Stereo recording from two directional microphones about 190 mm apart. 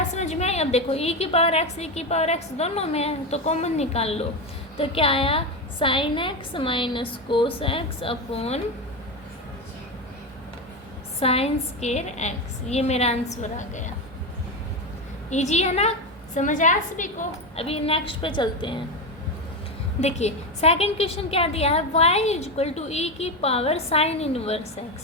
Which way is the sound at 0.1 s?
35° left (ahead or behind).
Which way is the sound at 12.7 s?
35° left (ahead or behind).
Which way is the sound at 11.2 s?
30° left (ahead or behind).